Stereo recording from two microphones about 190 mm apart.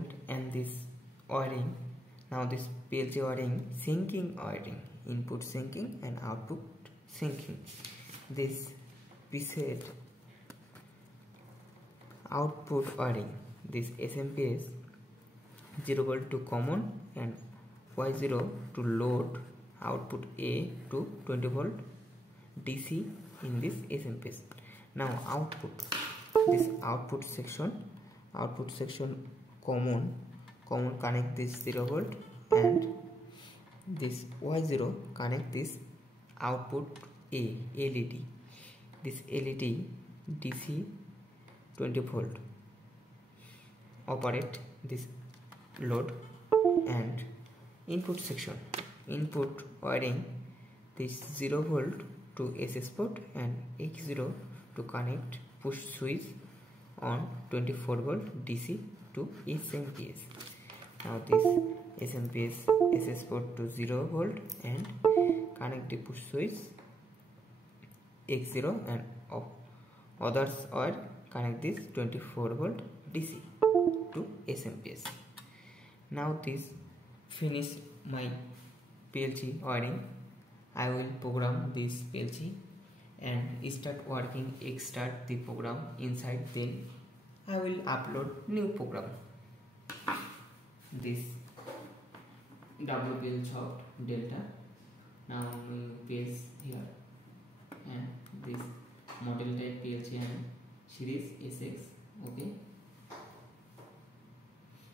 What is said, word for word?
and this wiring. Now this P L C wiring, syncing wiring, input syncing and output syncing. This preset output wiring, this S M P S zero volt to common and Y zero to load output A to twenty volt D C in this S M P S. Now output, this output section, output section common, common connect this zero volt and this Y zero connect this output A, L E D, this L E D D C twenty volt operate this load. And input section, input wiring, this zero volt to S S port and X zero to connect push switch on twenty-four volt D C to S M P S. Now this S M P S S S port to zero volt and connect the push switch X zero and others or connect this twenty-four volt D C to S M P S. Now this finish my P L C wiring. I will program this P L C and start working, extract the program inside, then I will upload new program. This W P L soft delta. Now we paste here and this model type P L C and series S X. Okay.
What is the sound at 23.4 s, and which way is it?
Speech, 10° left (ahead or behind).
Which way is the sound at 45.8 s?
5° right (ahead or behind).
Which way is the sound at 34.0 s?
30° left (ahead or behind).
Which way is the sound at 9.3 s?
15° left (ahead or behind).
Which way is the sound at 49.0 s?
10° left (ahead or behind).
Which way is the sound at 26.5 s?
15° left (ahead or behind).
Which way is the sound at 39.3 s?
10° left (ahead or behind).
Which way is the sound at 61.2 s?
10° left (ahead or behind).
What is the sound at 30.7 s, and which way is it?
Speech, 15° left (ahead or behind).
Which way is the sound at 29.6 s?
35° left (ahead or behind).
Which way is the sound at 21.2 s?
10° left (ahead or behind).